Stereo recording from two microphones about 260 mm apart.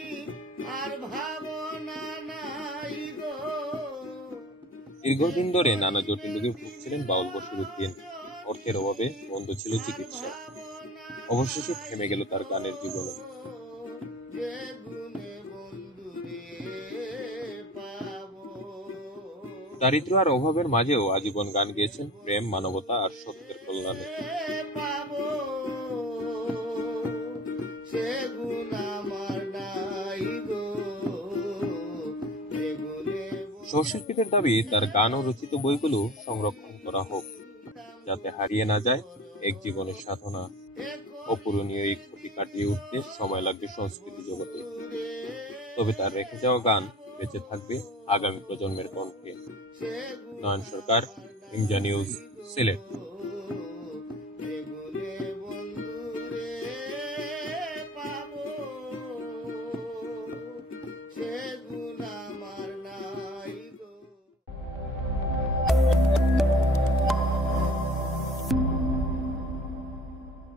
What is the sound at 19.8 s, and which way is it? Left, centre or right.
Speech, left.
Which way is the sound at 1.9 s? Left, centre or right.
Centre.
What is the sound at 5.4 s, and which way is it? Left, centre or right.
Speech, left.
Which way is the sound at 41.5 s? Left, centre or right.
Left.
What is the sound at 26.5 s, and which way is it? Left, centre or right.
Music, centre.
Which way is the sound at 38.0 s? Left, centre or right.
Left.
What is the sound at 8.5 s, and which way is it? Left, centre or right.
Speech, left.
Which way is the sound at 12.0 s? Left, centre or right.
Left.